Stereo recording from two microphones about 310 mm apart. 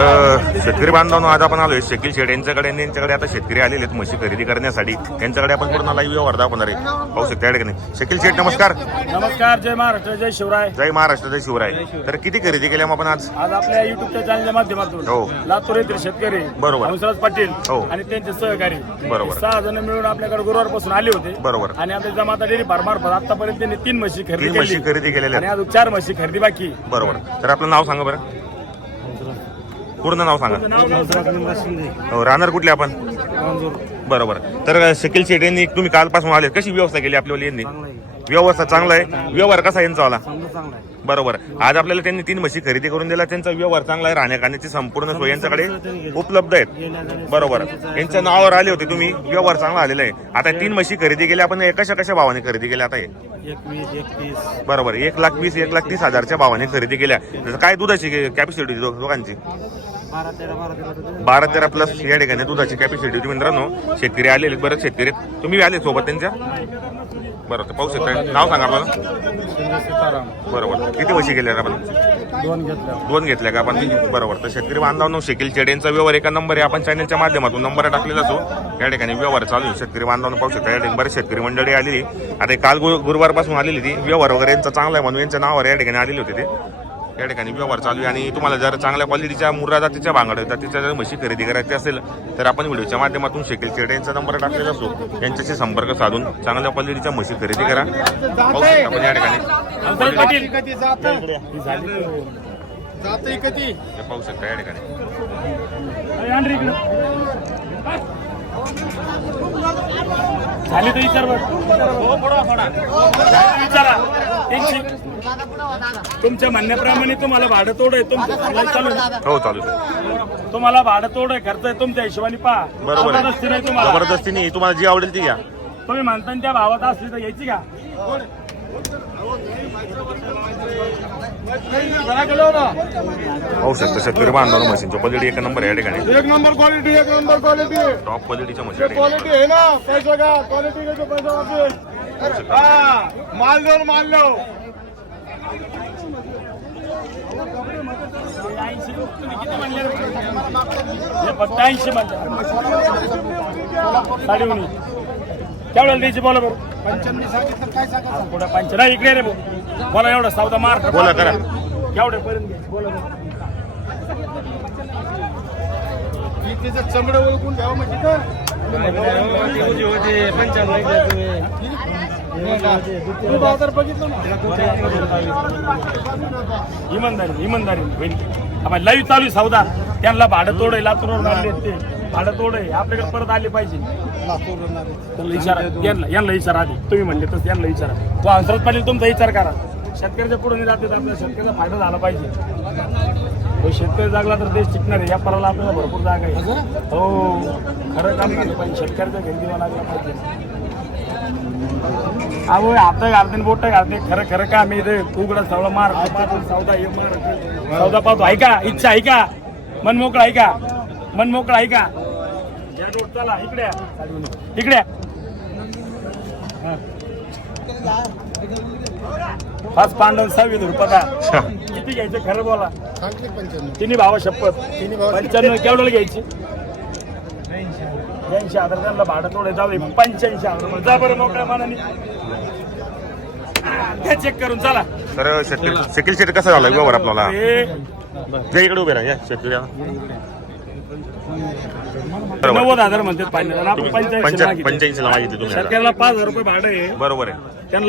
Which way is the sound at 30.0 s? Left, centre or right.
Centre.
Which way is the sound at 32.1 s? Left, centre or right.
Centre.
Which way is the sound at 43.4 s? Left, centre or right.
Centre.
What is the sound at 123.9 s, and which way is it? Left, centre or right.
A man's voice, centre.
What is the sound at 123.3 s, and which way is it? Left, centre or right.
Speech, right.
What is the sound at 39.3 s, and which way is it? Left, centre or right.
A man's voice, centre.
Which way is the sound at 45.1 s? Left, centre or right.
Centre.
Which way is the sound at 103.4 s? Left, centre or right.
Centre.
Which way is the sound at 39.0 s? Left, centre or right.
Left.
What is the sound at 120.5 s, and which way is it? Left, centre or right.
A man's voice, centre.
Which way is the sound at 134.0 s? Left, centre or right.
Centre.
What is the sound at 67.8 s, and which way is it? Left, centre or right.
A man's voice, centre.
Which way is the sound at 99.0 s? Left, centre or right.
Centre.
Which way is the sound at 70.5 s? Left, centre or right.
Centre.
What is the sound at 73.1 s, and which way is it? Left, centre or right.
A man's voice, centre.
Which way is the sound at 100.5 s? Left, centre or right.
Right.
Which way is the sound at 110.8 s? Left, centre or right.
Right.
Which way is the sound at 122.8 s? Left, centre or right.
Centre.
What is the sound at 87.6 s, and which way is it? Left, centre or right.
A man's voice, centre.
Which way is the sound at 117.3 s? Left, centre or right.
Left.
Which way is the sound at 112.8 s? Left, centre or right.
Right.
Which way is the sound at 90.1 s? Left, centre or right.
Centre.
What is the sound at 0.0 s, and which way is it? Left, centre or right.
Speech, centre.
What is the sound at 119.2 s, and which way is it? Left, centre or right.
A man's voice, centre.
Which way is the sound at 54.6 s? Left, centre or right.
Centre.